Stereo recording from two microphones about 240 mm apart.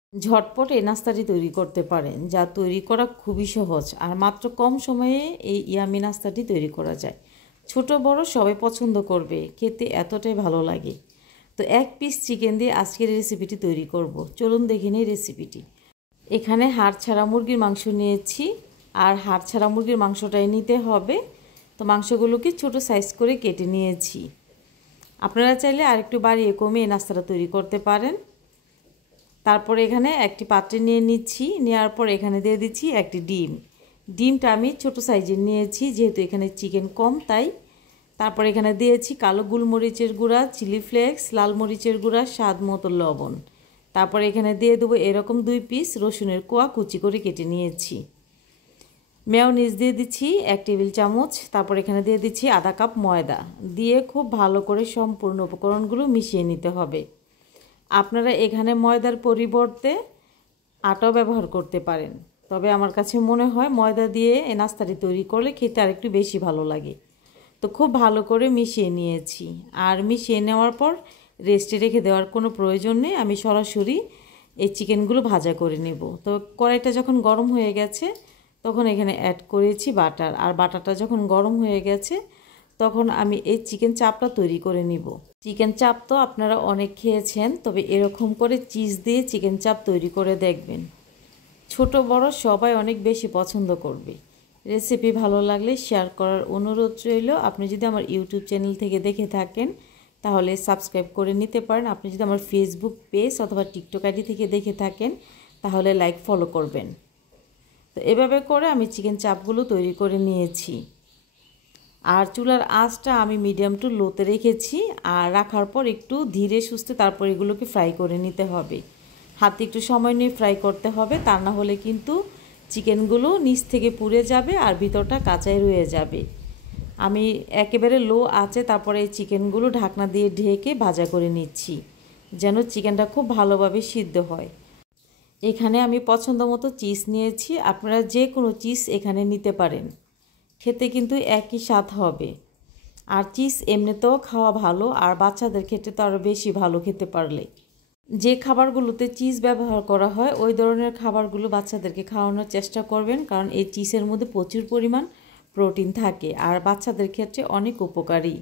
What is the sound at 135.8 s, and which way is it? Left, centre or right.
Speech, left.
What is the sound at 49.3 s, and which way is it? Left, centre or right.
A woman's voice, left.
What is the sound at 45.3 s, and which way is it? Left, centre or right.
A woman's voice, left.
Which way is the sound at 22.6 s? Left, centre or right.
Left.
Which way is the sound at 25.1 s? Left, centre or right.
Left.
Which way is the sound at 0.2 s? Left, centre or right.
Left.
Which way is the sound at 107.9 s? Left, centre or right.
Left.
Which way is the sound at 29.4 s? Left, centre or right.
Left.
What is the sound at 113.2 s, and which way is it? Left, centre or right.
A woman's voice, left.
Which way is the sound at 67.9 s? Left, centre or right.
Left.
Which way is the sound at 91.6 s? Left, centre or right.
Left.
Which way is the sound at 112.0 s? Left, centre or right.
Left.